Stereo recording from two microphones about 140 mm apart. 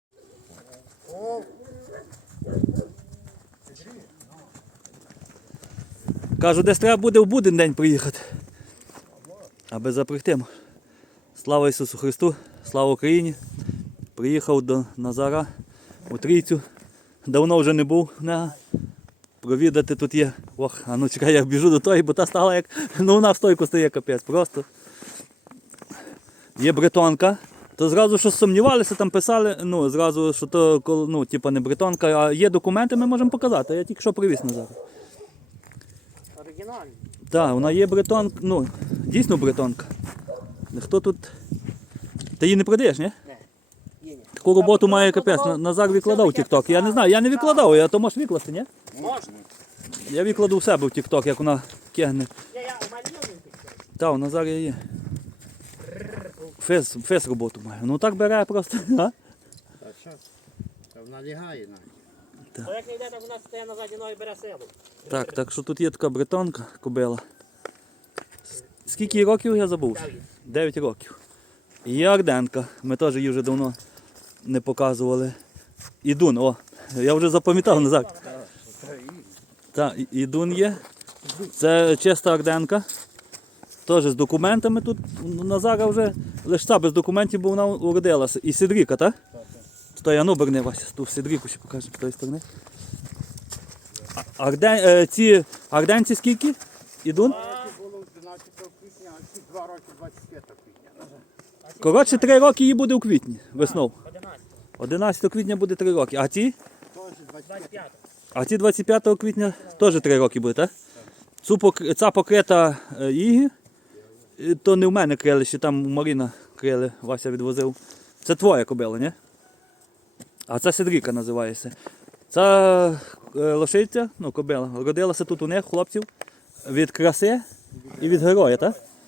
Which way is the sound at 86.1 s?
15° left (ahead or behind).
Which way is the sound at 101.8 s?
5° left (ahead or behind).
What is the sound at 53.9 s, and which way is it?
Speech, 5° left (ahead or behind).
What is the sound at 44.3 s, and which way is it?
Speech, 5° left (ahead or behind).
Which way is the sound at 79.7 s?
Centre (ahead or behind).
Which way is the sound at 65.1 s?
Centre (ahead or behind).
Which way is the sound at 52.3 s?
10° right (ahead or behind).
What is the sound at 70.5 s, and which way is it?
Speech, 5° left (ahead or behind).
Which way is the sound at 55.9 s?
10° right (ahead or behind).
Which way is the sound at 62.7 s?
20° right (ahead or behind).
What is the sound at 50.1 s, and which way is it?
Speech, 5° left (ahead or behind).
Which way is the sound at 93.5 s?
15° left (ahead or behind).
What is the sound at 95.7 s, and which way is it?
Speech, 15° left (ahead or behind).